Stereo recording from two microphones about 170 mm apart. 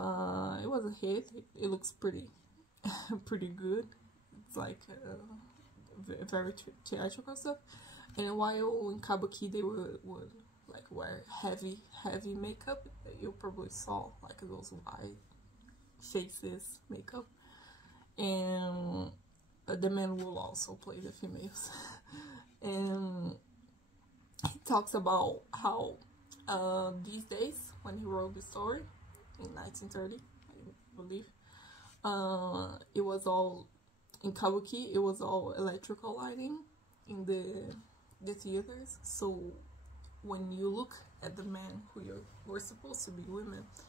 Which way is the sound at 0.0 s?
25° left (ahead or behind).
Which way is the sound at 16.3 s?
20° left (ahead or behind).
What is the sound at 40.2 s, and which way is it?
Speech, 20° left (ahead or behind).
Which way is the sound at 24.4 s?
20° left (ahead or behind).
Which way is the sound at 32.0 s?
20° left (ahead or behind).